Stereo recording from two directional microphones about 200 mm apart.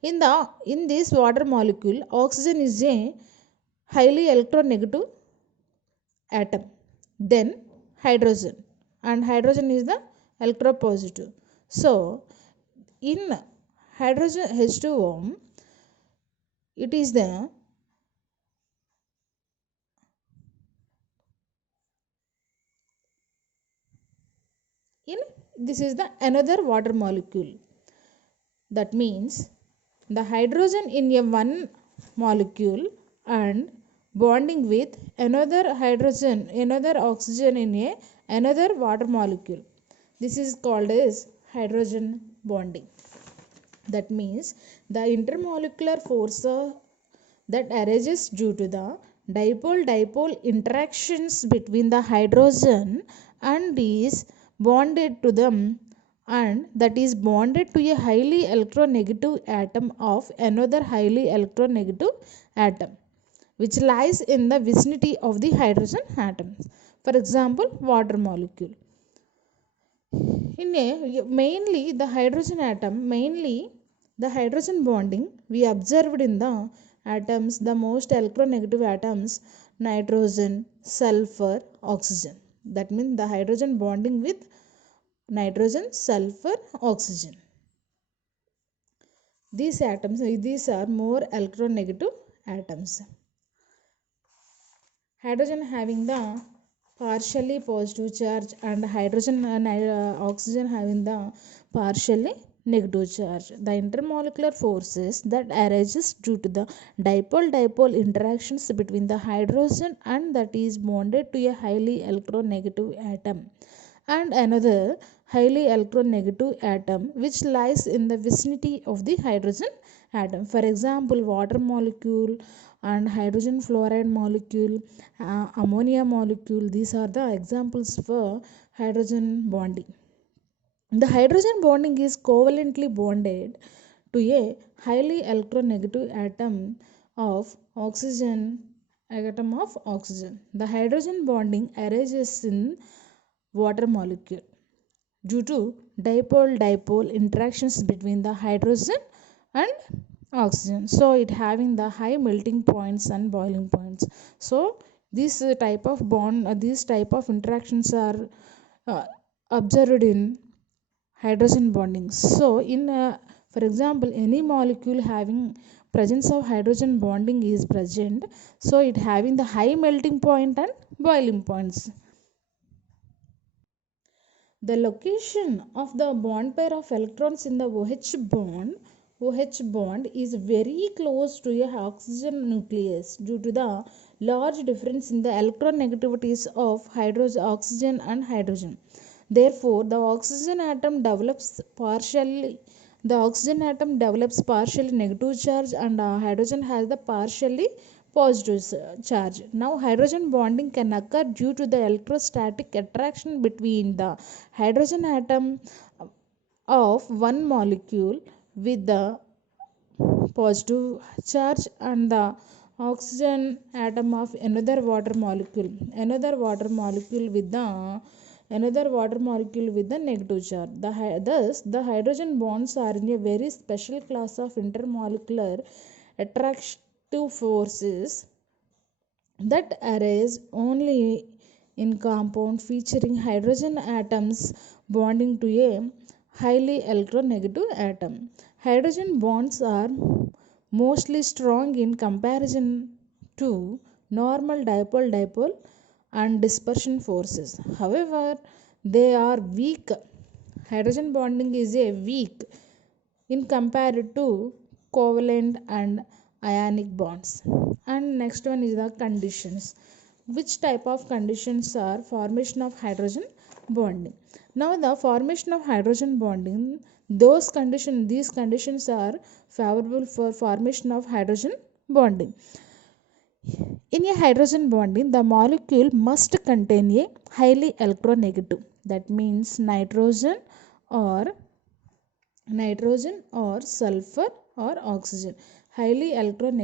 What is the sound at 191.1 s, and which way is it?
A woman's voice, 35° right (ahead or behind).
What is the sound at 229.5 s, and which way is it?
Speech, 35° right (ahead or behind).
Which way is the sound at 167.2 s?
45° right (ahead or behind).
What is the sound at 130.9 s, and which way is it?
A woman's voice, 45° right (ahead or behind).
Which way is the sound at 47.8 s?
40° right (ahead or behind).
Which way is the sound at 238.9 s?
35° right (ahead or behind).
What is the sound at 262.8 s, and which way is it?
A woman's voice, 45° right (ahead or behind).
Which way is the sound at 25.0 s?
35° right (ahead or behind).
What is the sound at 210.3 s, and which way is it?
A woman's voice, 35° right (ahead or behind).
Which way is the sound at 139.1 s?
45° right (ahead or behind).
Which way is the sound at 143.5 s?
50° right (ahead or behind).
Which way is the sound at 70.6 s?
45° right (ahead or behind).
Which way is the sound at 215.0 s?
35° right (ahead or behind).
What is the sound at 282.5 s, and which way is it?
A woman's voice, 40° right (ahead or behind).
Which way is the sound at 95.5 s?
40° right (ahead or behind).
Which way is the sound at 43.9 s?
45° right (ahead or behind).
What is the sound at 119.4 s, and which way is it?
A woman's voice, 45° right (ahead or behind).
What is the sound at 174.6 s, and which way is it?
A woman's voice, 40° right (ahead or behind).